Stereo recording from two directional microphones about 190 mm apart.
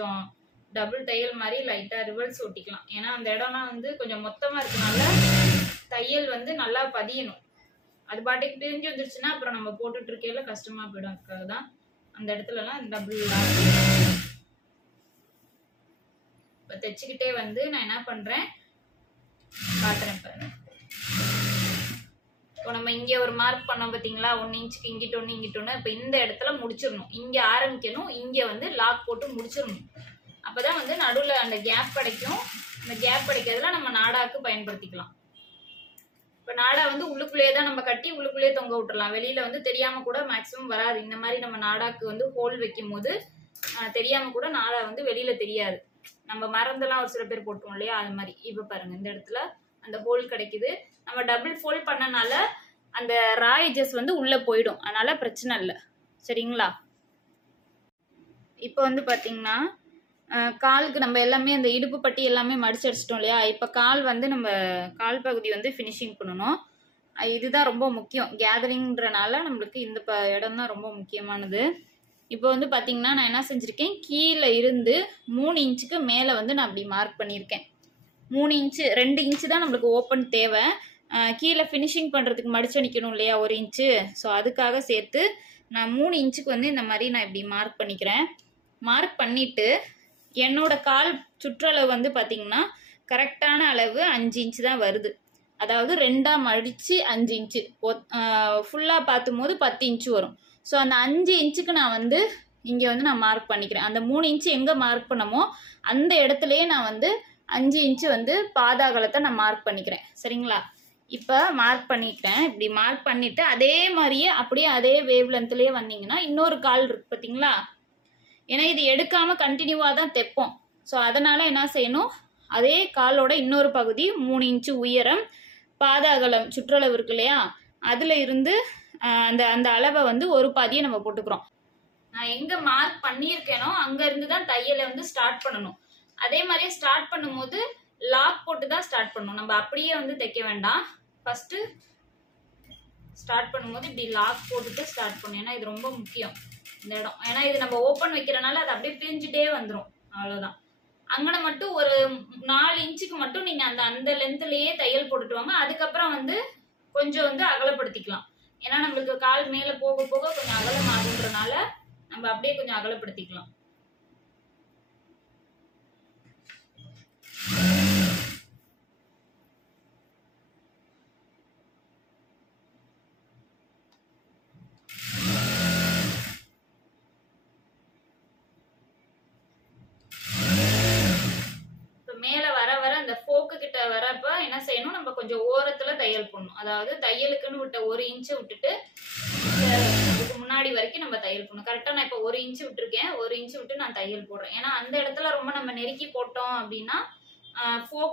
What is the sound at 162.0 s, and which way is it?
A woman's voice, 20° left (ahead or behind).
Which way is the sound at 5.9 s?
20° left (ahead or behind).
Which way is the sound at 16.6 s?
20° left (ahead or behind).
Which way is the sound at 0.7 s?
15° left (ahead or behind).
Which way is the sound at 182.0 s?
20° left (ahead or behind).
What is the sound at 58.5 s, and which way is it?
A woman's voice, 10° right (ahead or behind).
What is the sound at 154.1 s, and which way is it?
A woman's voice, 25° left (ahead or behind).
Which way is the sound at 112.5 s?
45° right (ahead or behind).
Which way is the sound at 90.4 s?
30° right (ahead or behind).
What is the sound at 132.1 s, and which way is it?
A woman's voice, 10° left (ahead or behind).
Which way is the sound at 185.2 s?
20° left (ahead or behind).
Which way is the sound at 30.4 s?
20° left (ahead or behind).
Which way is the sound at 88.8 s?
35° right (ahead or behind).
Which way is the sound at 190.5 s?
25° left (ahead or behind).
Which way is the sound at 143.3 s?
20° left (ahead or behind).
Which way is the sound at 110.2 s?
30° right (ahead or behind).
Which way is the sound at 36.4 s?
15° left (ahead or behind).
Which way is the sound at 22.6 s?
20° left (ahead or behind).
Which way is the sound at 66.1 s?
15° right (ahead or behind).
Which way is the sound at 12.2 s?
20° left (ahead or behind).